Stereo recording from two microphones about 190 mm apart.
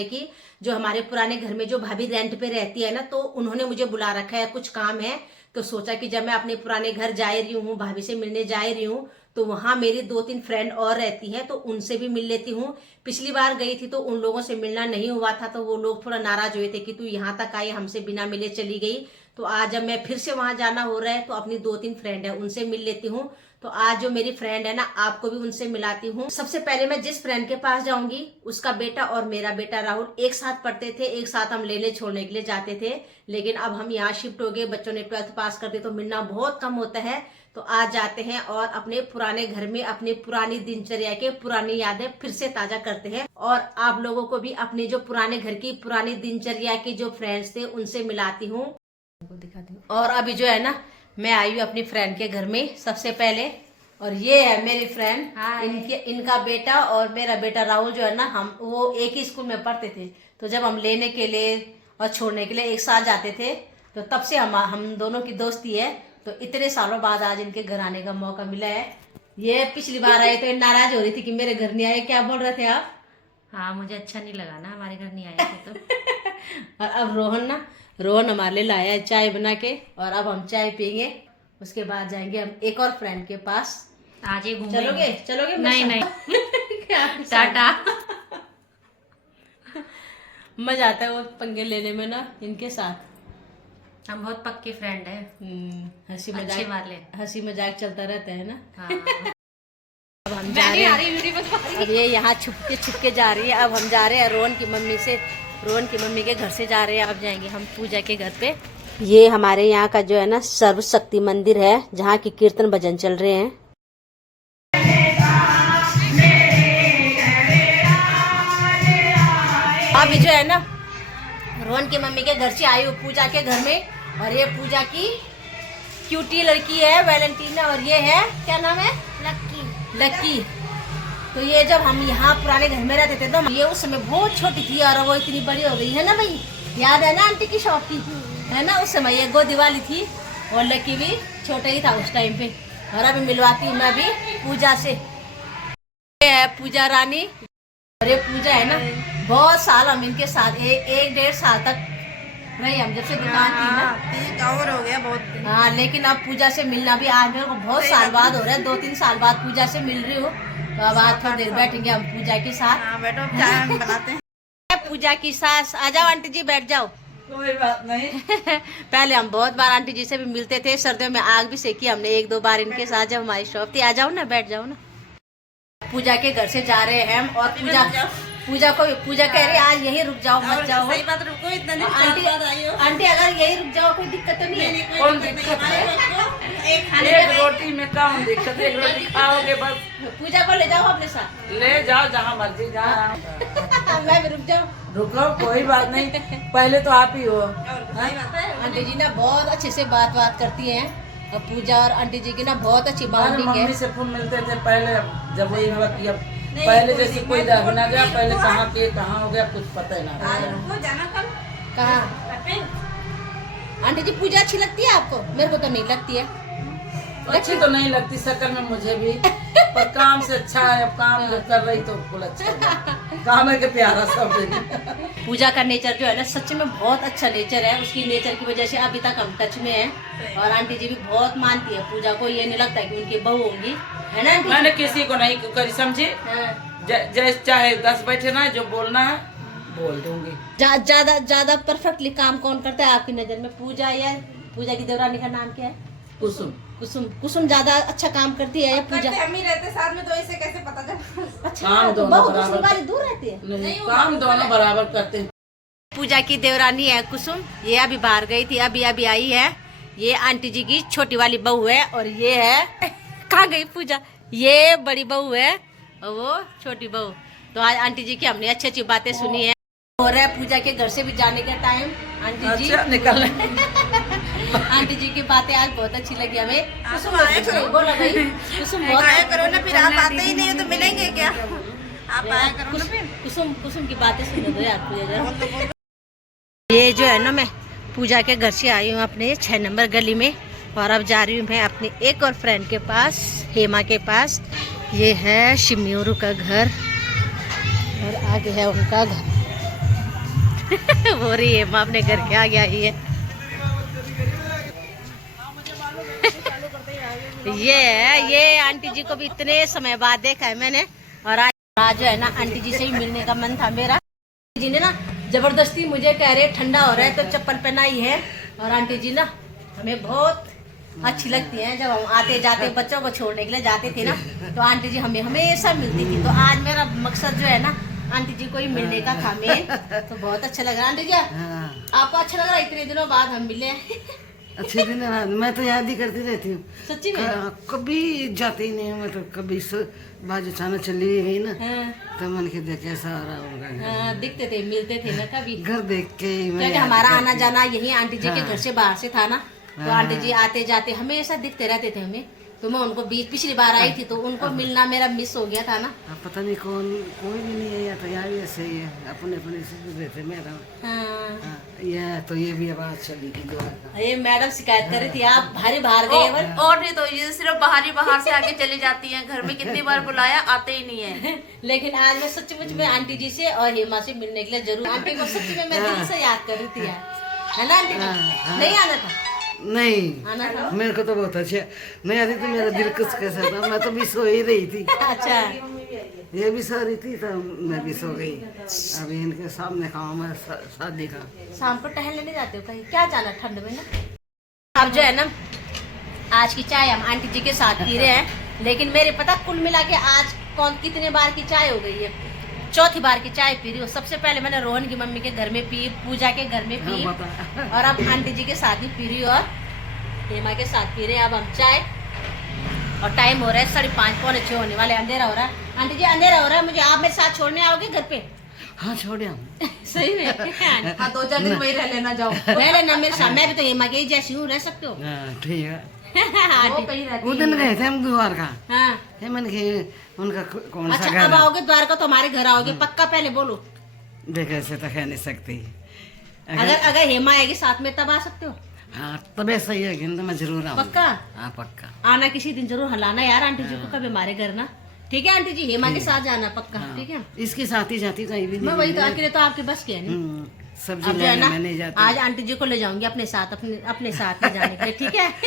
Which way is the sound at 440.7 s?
30° left (ahead or behind).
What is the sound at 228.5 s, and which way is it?
A woman's voice, 35° left (ahead or behind).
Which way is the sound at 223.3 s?
20° right (ahead or behind).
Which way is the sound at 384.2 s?
10° right (ahead or behind).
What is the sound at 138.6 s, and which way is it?
A woman's voice, 15° left (ahead or behind).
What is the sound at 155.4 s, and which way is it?
A woman's voice, 15° left (ahead or behind).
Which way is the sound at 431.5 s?
25° left (ahead or behind).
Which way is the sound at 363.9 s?
40° left (ahead or behind).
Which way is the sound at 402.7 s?
Centre (ahead or behind).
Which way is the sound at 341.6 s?
30° left (ahead or behind).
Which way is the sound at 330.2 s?
15° left (ahead or behind).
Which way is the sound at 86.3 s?
50° left (ahead or behind).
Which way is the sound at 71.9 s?
45° left (ahead or behind).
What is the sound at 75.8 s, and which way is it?
Speech, 45° left (ahead or behind).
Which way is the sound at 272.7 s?
20° right (ahead or behind).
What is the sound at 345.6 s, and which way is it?
Speech, 5° left (ahead or behind).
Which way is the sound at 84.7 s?
50° left (ahead or behind).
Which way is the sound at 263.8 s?
Centre (ahead or behind).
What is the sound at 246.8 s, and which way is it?
A woman's voice, 45° right (ahead or behind).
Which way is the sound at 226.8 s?
15° left (ahead or behind).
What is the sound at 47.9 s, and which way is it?
Speech, 5° right (ahead or behind).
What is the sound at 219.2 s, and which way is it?
Speech, 50° right (ahead or behind).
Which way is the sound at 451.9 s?
15° left (ahead or behind).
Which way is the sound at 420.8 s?
Centre (ahead or behind).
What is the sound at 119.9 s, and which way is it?
Music, centre (ahead or behind).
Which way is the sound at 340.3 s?
Centre (ahead or behind).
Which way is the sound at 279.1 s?
25° right (ahead or behind).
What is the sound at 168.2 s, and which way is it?
A woman's voice, 5° right (ahead or behind).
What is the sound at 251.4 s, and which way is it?
A woman's voice, 45° right (ahead or behind).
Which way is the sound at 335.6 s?
10° left (ahead or behind).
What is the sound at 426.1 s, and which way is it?
A woman's voice, 30° left (ahead or behind).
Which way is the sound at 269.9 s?
15° left (ahead or behind).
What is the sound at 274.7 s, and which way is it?
A woman's voice, 25° left (ahead or behind).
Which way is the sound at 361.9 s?
5° right (ahead or behind).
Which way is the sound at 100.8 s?
55° right (ahead or behind).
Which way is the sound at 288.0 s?
15° right (ahead or behind).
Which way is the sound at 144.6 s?
10° left (ahead or behind).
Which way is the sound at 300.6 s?
5° right (ahead or behind).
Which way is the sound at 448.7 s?
25° left (ahead or behind).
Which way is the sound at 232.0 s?
35° left (ahead or behind).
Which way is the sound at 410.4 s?
25° left (ahead or behind).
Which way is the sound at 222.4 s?
50° right (ahead or behind).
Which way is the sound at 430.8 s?
25° left (ahead or behind).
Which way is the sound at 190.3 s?
45° left (ahead or behind).